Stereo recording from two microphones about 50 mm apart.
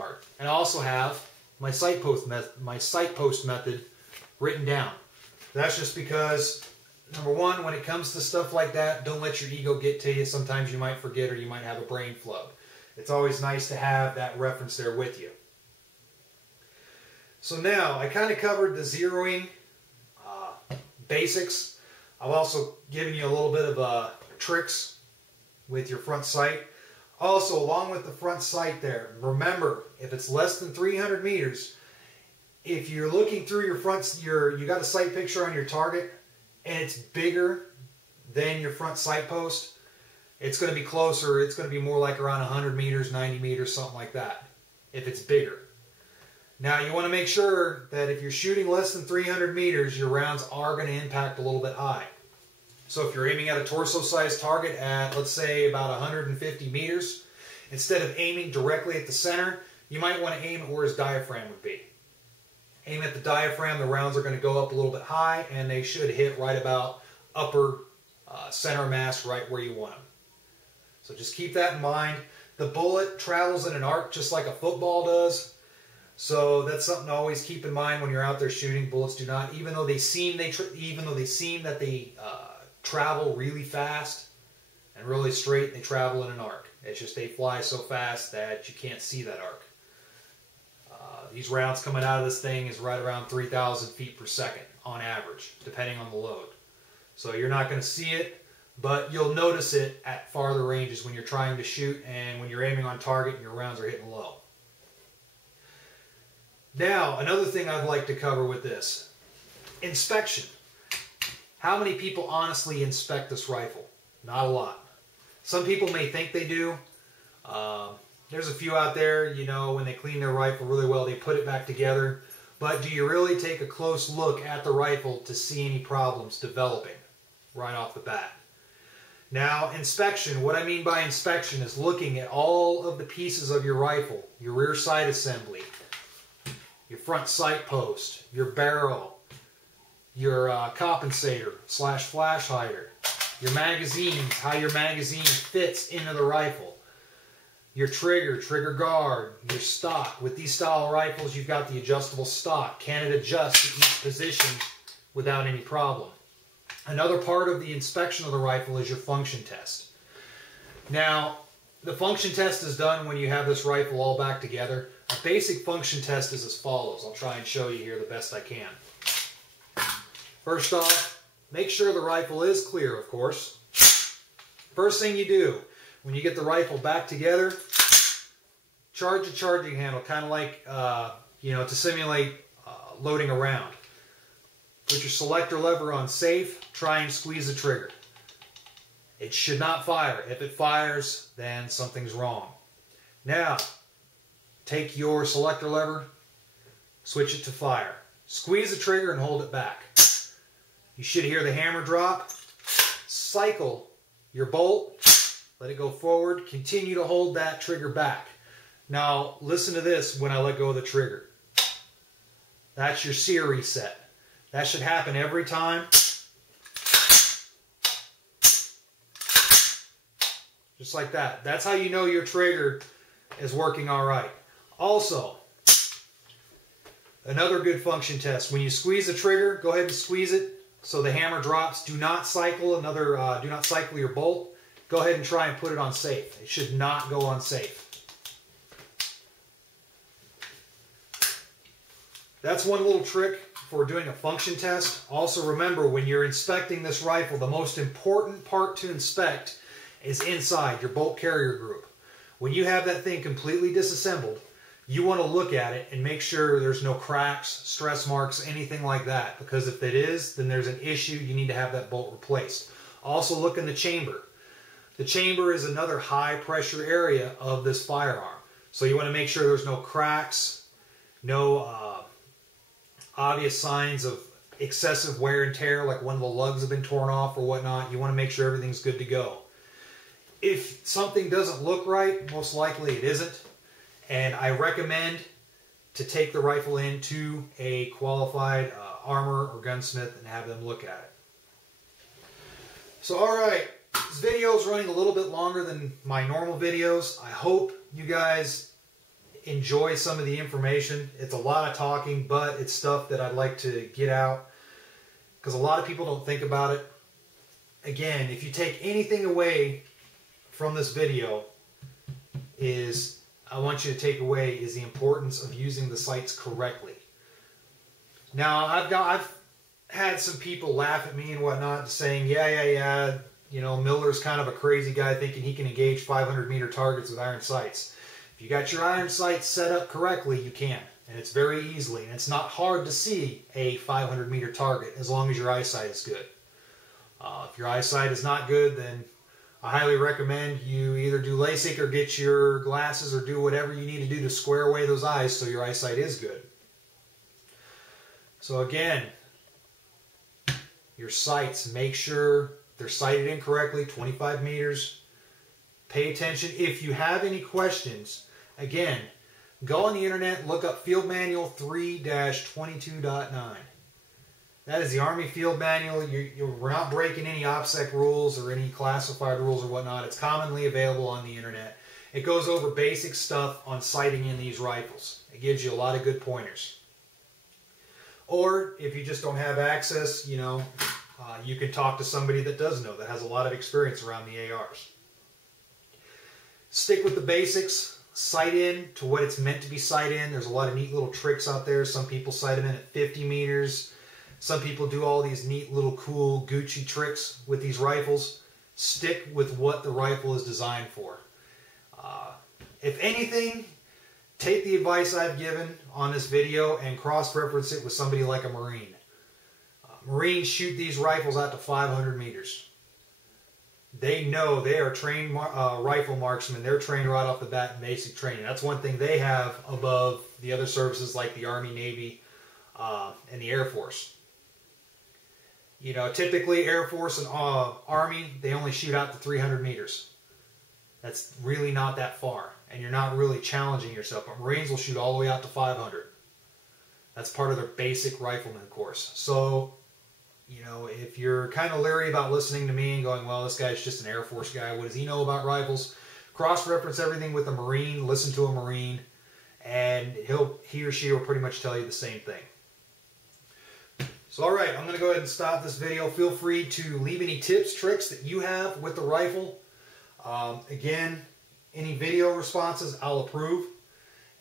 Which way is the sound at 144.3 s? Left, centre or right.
Centre.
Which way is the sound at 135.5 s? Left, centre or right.
Centre.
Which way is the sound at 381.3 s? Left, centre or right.
Centre.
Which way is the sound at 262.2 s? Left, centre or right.
Left.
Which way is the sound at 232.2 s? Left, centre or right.
Centre.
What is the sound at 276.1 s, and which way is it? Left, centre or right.
Speech, left.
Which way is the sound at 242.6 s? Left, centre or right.
Left.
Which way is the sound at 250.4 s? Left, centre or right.
Centre.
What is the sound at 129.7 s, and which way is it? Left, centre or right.
Speech, centre.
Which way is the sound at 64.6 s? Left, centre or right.
Left.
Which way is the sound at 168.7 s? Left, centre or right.
Centre.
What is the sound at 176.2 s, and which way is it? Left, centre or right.
Speech, left.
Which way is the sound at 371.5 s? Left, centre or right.
Left.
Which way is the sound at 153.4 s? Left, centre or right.
Centre.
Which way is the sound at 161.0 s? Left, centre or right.
Centre.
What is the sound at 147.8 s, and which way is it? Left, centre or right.
Speech, centre.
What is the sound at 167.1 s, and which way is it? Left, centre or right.
Speech, centre.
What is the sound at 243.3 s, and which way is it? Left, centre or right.
Speech, centre.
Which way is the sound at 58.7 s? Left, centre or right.
Centre.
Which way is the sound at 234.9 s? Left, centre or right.
Centre.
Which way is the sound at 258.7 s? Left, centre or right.
Left.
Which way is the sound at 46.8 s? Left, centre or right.
Centre.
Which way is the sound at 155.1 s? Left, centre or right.
Left.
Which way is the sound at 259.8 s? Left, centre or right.
Centre.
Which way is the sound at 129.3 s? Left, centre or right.
Left.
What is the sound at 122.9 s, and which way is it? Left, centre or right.
Speech, left.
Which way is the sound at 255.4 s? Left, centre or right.
Centre.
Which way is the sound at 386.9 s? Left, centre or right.
Centre.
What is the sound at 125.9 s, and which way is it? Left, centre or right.
Speech, left.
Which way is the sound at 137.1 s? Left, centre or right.
Centre.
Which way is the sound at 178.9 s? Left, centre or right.
Left.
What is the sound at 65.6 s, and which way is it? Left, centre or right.
Speech, left.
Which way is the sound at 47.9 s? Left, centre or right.
Centre.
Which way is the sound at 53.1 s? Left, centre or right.
Left.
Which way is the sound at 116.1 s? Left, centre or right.
Centre.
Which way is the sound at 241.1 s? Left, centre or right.
Left.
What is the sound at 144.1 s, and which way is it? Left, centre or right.
Speech, centre.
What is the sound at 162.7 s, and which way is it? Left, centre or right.
Speech, centre.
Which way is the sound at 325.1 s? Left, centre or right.
Centre.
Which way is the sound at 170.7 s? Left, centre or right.
Centre.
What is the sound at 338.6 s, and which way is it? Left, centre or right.
Speech, centre.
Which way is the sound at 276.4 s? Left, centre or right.
Centre.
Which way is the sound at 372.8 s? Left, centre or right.
Centre.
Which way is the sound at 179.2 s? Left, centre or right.
Centre.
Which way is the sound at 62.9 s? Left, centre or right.
Left.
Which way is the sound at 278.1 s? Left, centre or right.
Left.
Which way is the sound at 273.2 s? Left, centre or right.
Left.